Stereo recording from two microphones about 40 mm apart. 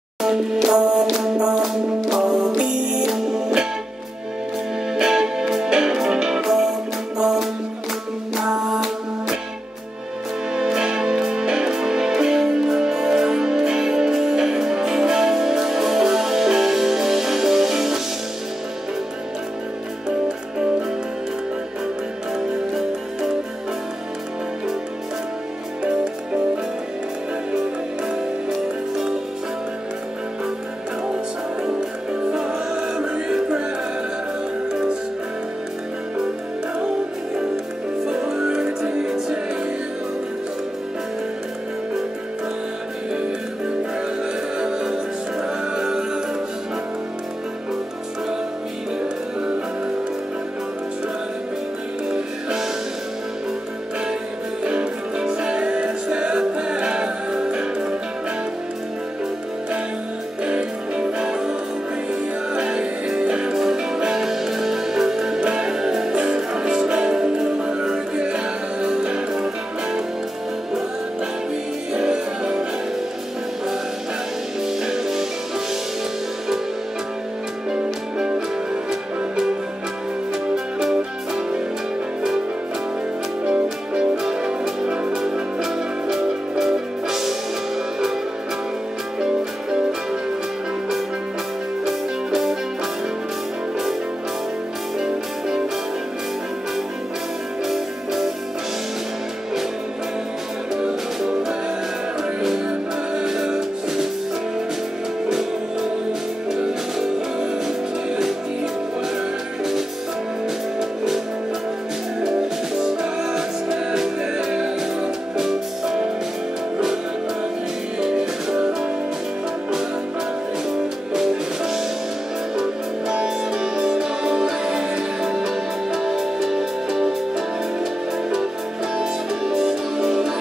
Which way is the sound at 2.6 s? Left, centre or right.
Right.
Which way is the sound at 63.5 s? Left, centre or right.
Centre.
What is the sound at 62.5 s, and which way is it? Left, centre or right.
Music, right.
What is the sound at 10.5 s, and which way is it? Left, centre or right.
Music, right.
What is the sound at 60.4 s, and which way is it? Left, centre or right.
Music, right.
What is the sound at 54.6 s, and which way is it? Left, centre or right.
Music, right.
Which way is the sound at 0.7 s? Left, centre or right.
Centre.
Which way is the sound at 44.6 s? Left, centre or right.
Centre.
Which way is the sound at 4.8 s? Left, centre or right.
Centre.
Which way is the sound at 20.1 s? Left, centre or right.
Centre.